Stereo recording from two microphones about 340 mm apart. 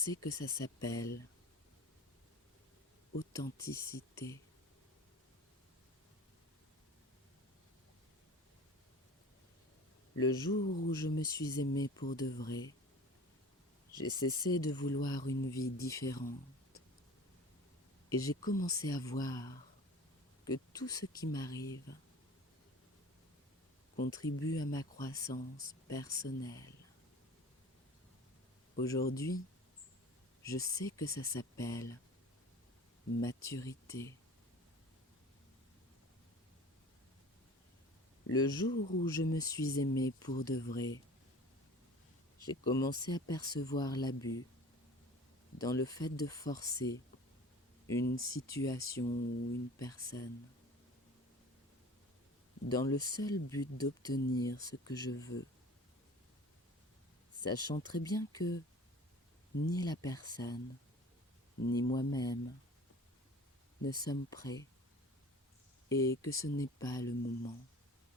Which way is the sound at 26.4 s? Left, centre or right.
Centre.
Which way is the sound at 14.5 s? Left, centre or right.
Centre.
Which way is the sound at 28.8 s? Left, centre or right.
Centre.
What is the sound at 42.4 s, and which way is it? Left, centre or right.
Speech, centre.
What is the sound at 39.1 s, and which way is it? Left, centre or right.
Speech, centre.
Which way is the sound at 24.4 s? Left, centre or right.
Centre.